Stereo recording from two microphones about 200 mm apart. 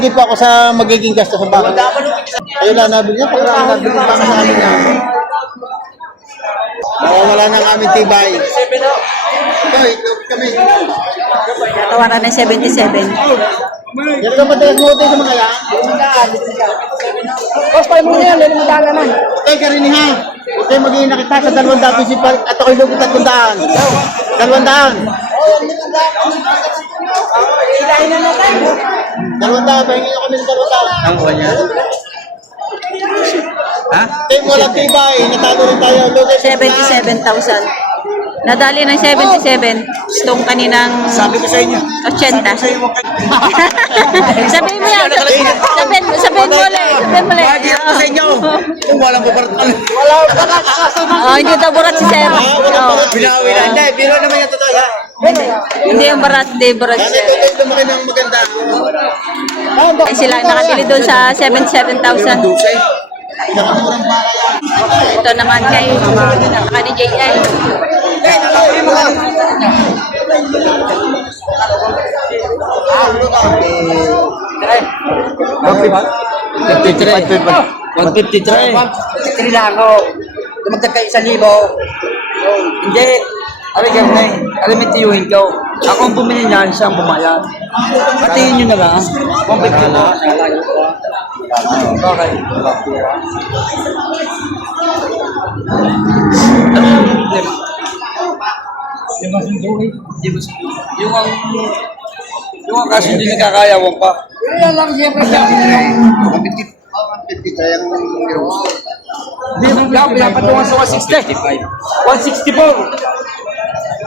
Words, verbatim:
Hindi pa ako sa magiging gasto sa baka. Ayun na, nabili niya. Pagkarang nabili pa sa amin na. Nawawala ng aming tibay. Hoy, kami. Tawaran ng seventy-seven. Yan ka matagas mo tayo sa mga yan? Boss, paano mo yan? Lalo magdaan naman. Okay, kariniha. Okay, magiging nakita sa dalawang daan. At ako'y lugutat kung daan. Dalawang daan. Silahin na natin. Dalawang daan. Pahingin ako ng dalawang daan. Ang buwan niya? Ha? Team walang tibay. Natalo rin tayo. seventy-seven thousand. Nadali ng seventy-seven. Itong kaninang... Sabi ko sa inyo. eighty. Sabihin mo yan. Sabihin mo. Sabihin mo ulit. Sabihin mo ulit. Bagay ako sa inyo. Kung walang bubarat. Walang bubarat. Oh, hindi daw burat si Sir. Binawi na. Hindi. Biro naman yung totoo. Hindi yung barat. Hindi burat si Sir. Ito ito lumaki ng maganda. Ay sila nakabili doon sa seventy-seven thousand. Ito naman kay naka ni J L. one fifty-three. Kailangan ko dumagdag kay isang libo. Hindi. Aray ganyan. Aray may tiyuhin ko. Ako ang bumili niyan, siya ang bumayad. Patingin nyo na lang. one fifty na. Okay. Ano yung problema? Yung masunduhin? Yung ang... Yung ang kaso hindi nakakayawan pa. Pero yan lang siyempre siya. one fifty kaya ang ginawa. Hindi, pinapatungan sa one sixty. one sixty-four.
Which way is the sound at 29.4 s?
20° right (ahead or behind).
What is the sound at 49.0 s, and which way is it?
A man's voice, 50° right (ahead or behind).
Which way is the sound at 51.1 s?
Centre (ahead or behind).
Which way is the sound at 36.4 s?
10° left (ahead or behind).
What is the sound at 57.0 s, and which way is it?
A man's voice, 45° right (ahead or behind).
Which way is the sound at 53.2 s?
45° right (ahead or behind).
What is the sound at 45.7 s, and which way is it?
Chatter, centre (ahead or behind).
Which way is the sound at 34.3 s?
25° right (ahead or behind).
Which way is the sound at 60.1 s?
5° left (ahead or behind).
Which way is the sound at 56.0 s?
5° left (ahead or behind).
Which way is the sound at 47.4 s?
55° right (ahead or behind).